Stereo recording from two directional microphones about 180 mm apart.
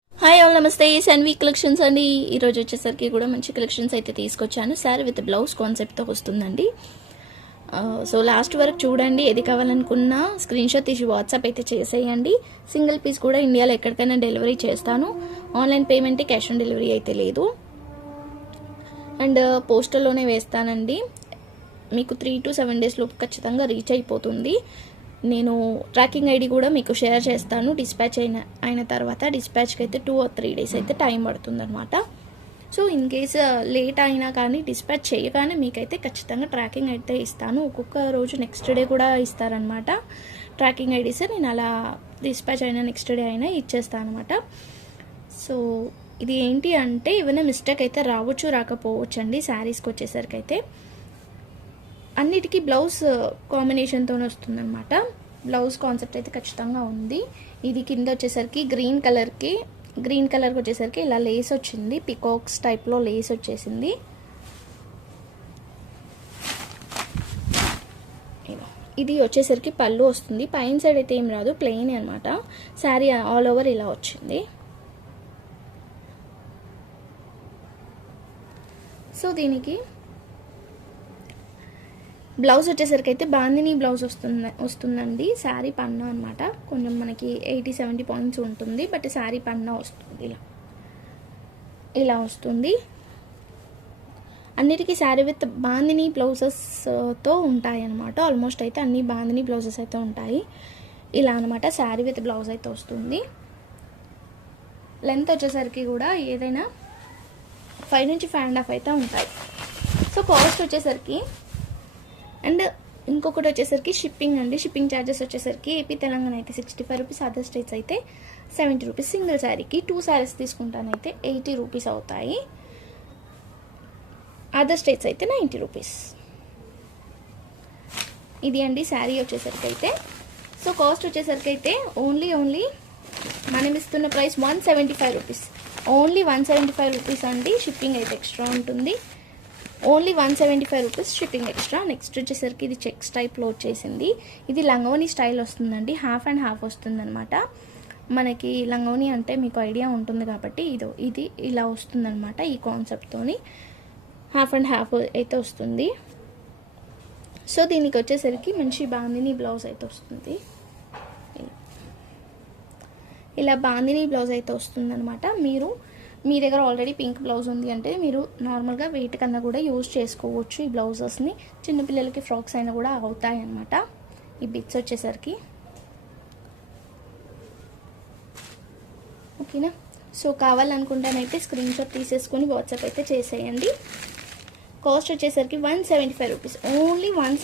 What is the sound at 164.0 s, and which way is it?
A woman's voice, 40° right (ahead or behind).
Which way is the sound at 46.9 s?
45° right (ahead or behind).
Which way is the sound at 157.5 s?
40° right (ahead or behind).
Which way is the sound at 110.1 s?
45° right (ahead or behind).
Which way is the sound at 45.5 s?
40° right (ahead or behind).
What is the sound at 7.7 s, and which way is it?
A woman's voice, 35° right (ahead or behind).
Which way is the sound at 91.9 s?
50° right (ahead or behind).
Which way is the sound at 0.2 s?
35° right (ahead or behind).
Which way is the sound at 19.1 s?
30° right (ahead or behind).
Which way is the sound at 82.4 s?
45° right (ahead or behind).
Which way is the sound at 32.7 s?
45° right (ahead or behind).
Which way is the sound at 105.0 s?
50° right (ahead or behind).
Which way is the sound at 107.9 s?
50° right (ahead or behind).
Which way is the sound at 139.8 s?
40° right (ahead or behind).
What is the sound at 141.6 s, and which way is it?
Speech, 45° right (ahead or behind).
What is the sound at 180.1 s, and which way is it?
A woman's voice, 45° right (ahead or behind).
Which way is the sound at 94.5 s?
30° right (ahead or behind).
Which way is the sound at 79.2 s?
50° right (ahead or behind).